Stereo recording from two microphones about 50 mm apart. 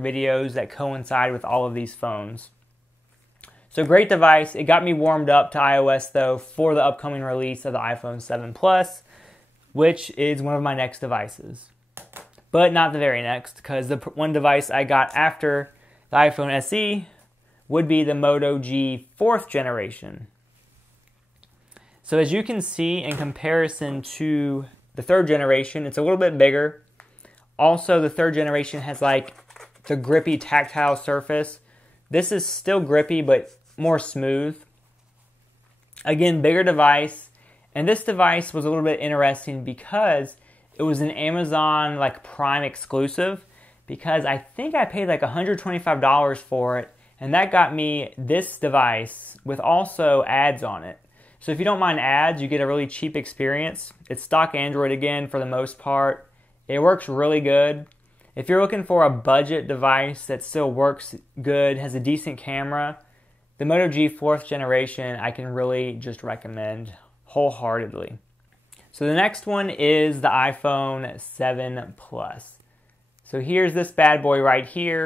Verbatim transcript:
videos that coincide with all of these phones. So great device. It got me warmed up to iOS though for the upcoming release of the iPhone seven Plus, which is one of my next devices. But not the very next, because the one device I got after the iPhone S E would be the Moto G fourth generation. So as you can see, in comparison to the third generation, it's a little bit bigger. Also, the third generation has like the grippy tactile surface. This is still grippy, but more smooth. Again, bigger device. And this device was a little bit interesting because it was an Amazon like Prime exclusive, because I think I paid like one hundred twenty-five dollars for it, and that got me this device with also ads on it. So if you don't mind ads, you get a really cheap experience. It's stock Android again for the most part. It works really good. If you're looking for a budget device that still works good, has a decent camera, the Moto G fourth generation I can really just recommend wholeheartedly. So the next one is the iPhone seven Plus. So here's this bad boy right here.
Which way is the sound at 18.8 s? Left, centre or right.
Left.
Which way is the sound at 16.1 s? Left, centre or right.
Centre.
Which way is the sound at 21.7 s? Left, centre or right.
Centre.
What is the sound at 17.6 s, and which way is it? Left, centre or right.
Speech, left.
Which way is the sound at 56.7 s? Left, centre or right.
Left.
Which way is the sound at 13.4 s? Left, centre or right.
Centre.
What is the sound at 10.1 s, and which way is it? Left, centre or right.
Speech, centre.